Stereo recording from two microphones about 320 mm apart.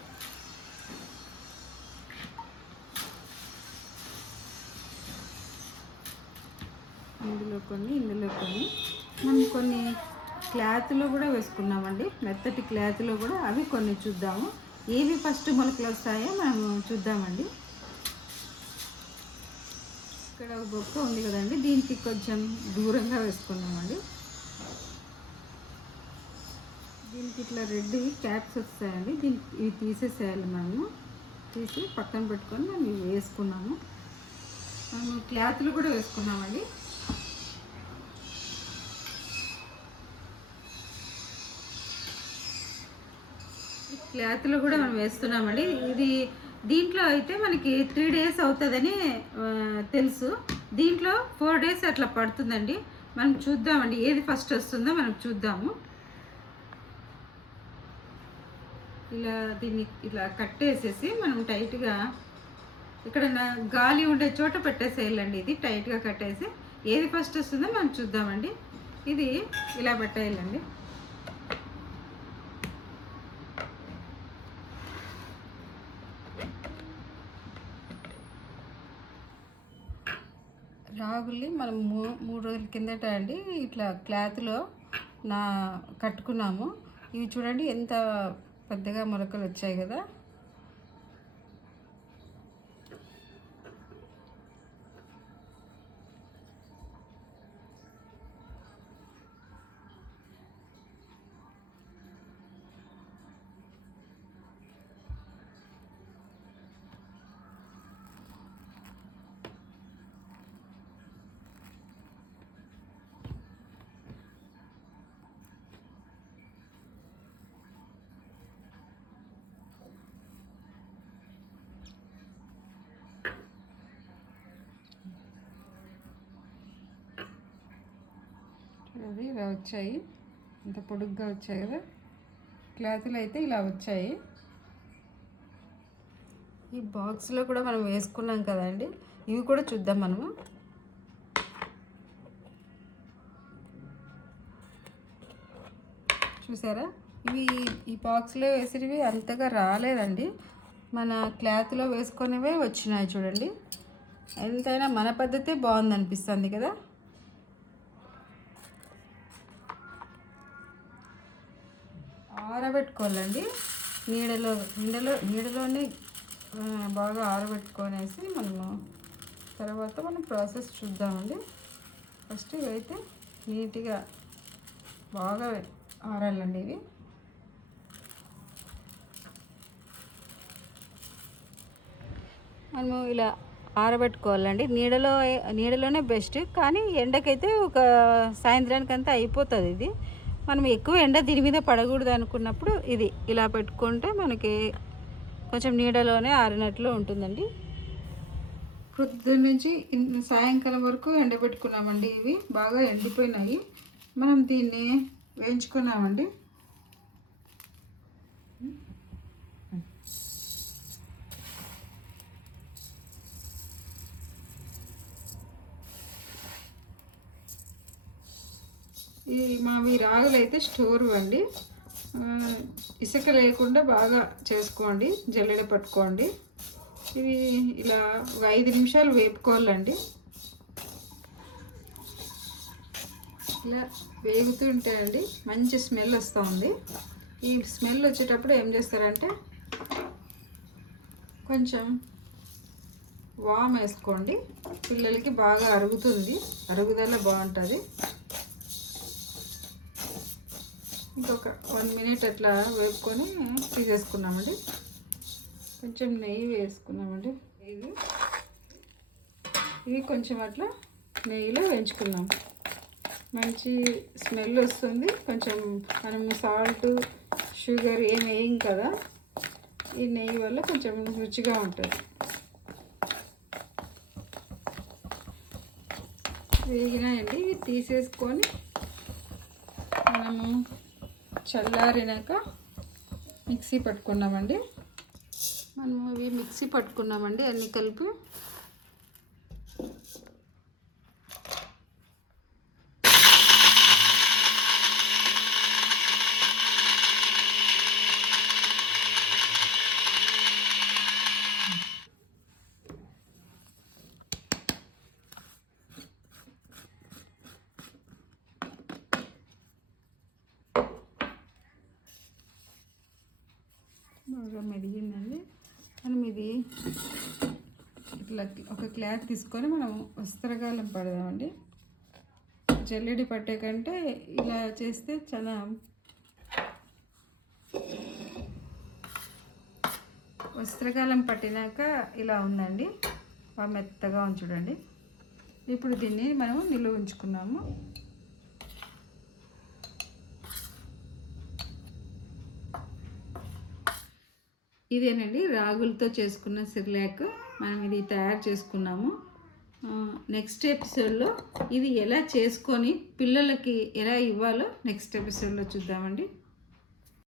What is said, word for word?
ఇందులో కొన్ని ఇందులో కొన్ని మనం కొన్ని క్లాత్లో కూడా వేసుకున్నామండి, మెత్తటి క్లాత్లో కూడా. అవి కొన్ని చూద్దాము, ఏవి ఫస్ట్ మొలకలు వస్తాయో మనం చూద్దామండి. ఇక్కడ ఒక బొక్క ఉంది కదండి, దీనికి కొంచెం దూరంగా వేసుకున్నామండి. దీనికి ఇట్లా రెడ్ క్యాప్స్ వస్తాయండి, దీనికి ఇవి తీసేసేయాలి. మనము తీసి పక్కన పెట్టుకొని మనం ఇవి వేసుకున్నాము. మనం క్లాత్లు కూడా వేసుకున్నామండి. క్లాత్లో కూడా మనం వేస్తున్నామండి. ఇది దీంట్లో అయితే మనకి త్రీ డేస్ అవుతుందని తెలుసు, దీంట్లో ఫోర్ డేస్ అట్లా పడుతుందండి. మనం చూద్దామండి ఏది ఫస్ట్ వస్తుందో మనం చూద్దాము. ఇలా దీన్ని ఇలా కట్టేసేసి మనం టైట్గా ఇక్కడ గాలి ఉండే చోట పెట్టేసేయాలండి. ఇది టైట్గా కట్టేసి ఏది ఫస్ట్ వస్తుందో మనం చూద్దామండి. ఇది ఇలా పెట్టేయాలండి. రాగుల్ని మనం మూ మూడు రోజుల కిందట అండి ఇట్లా క్లాత్లో నా కట్టుకున్నాము. ఇవి చూడండి ఎంత పెద్దగా మొలకలు వచ్చాయి కదా. అవి ఇలా వచ్చాయి, ఇంత పొడుగ్గా వచ్చాయి కదా. క్లాతులు అయితే ఇలా వచ్చాయి. ఈ బాక్స్లో కూడా మనం వేసుకున్నాం కదండి, ఇవి కూడా చూద్దాం మనము. చూసారా, ఇవి ఈ బాక్స్లో వేసినవి అంతగా రాలేదండి, మన క్లాత్లో వేసుకునేవే వచ్చినాయి. చూడండి, ఎంతైనా మన పద్ధతే బాగుంది అనిపిస్తుంది కదా. ఆరబెట్టుకోవాలండి, నీడలో నీడలో నీడలోనే బాగా ఆరబెట్టుకొనేసి మనము తర్వాత మనం ప్రాసెస్ చూద్దామండి. ఫస్ట్ ఇవైతే నీట్గా బాగా ఆరాలండి. ఇవి మనము ఇలా ఆరబెట్టుకోవాలండి. నీడలో నీడలోనే బెస్ట్, కానీ ఎండకైతే ఒక సాయంత్రానికంతా అయిపోతుంది. ఇది మనం ఎక్కువ ఎండ దీని మీద పడకూడదు అనుకున్నప్పుడు ఇది ఇలా పెట్టుకుంటే మనకి కొంచెం నీడలోనే ఆరినట్లు ఉంటుందండి. పొద్దున్న నుంచి సాయంకాలం వరకు ఎండబెట్టుకున్నామండి. ఇవి బాగా ఎండిపోయినాయి. మనం దీన్ని వేయించుకున్నామండి. ఈ మావి రాగులు అయితే స్టోర్ అండి. ఇసుక లేకుండా బాగా చేసుకోండి, జల్లెడ పట్టుకోండి. ఇవి ఇలా ఒక ఐదు నిమిషాలు వేపుకోవాలండి. ఇలా వేగుతుంటే అండి మంచి స్మెల్ వస్తుంది. ఈ స్మెల్ వచ్చేటప్పుడు ఏం చేస్తారంటే కొంచెం వామ్ వేసుకోండి. పిల్లలకి బాగా అరుగుతుంది, అరుగుదల బాగుంటుంది. ఇంకొక వన్ మినిట్ అట్లా వేపుకొని తీసేసుకున్నామండి. కొంచెం నెయ్యి వేసుకున్నామండి. ఇది ఇవి కొంచెం అట్లా నెయ్యిలో వేయించుకున్నాం. మంచి స్మెల్ వస్తుంది. కొంచెం మనం సాల్ట్ షుగర్ ఏం వేయం కదా, ఈ నెయ్యి వల్ల కొంచెం రుచిగా ఉంటుంది. వేగినాయండి. ఇవి తీసేసుకొని మనము చల్లారినాక మిక్సీ పట్టుకున్నామండి. మనము ఇవి మిక్సీ పట్టుకున్నామండి అన్నీ కలిపి. బాగా మెదిగిందండి. మనం ఇది ఇట్లా ఒక క్లాత్ తీసుకొని మనం వస్త్రగాలం పడదామండి. జల్లెడి పట్టే కంటే ఇలా చేస్తే చాలా వస్త్రగాలం పట్టినాక ఇలా ఉందండి. బాగా మెత్తగా చూడండి. ఇప్పుడు దీన్ని మనము నిలువ ఉంచుకున్నాము. ఇదేనండి రాగులతో చేసుకున్న సిర్లాక్. మనం ఇది తయారు చేసుకున్నాము. నెక్స్ట్ ఎపిసోడ్లో ఇది ఎలా చేసుకొని పిల్లలకి ఎలా ఇవ్వాలో నెక్స్ట్ ఎపిసోడ్లో చూద్దామండి.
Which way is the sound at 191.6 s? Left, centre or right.
Centre.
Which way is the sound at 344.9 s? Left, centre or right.
Left.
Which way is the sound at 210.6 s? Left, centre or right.
Centre.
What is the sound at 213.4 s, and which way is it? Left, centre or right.
Vehicle, centre.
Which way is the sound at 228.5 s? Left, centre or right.
Centre.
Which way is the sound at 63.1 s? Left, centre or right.
Centre.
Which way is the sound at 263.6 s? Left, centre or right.
Right.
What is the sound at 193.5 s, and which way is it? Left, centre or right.
Speech, centre.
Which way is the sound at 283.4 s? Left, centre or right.
Right.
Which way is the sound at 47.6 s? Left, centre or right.
Centre.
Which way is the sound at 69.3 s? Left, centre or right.
Centre.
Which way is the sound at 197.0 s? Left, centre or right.
Centre.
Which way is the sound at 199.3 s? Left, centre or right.
Centre.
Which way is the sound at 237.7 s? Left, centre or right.
Centre.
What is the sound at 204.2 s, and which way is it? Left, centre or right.
Speech, centre.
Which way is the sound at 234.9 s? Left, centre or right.
Centre.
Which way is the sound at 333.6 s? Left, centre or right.
Left.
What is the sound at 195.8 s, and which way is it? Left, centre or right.
Speech, centre.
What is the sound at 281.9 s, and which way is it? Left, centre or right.
Speech, right.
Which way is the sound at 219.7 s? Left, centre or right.
Centre.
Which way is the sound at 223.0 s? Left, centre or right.
Centre.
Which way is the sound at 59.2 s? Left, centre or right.
Centre.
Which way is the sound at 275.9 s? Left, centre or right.
Centre.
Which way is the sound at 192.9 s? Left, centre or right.
Centre.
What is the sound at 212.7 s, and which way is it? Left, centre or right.
Music, centre.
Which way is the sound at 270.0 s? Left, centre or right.
Right.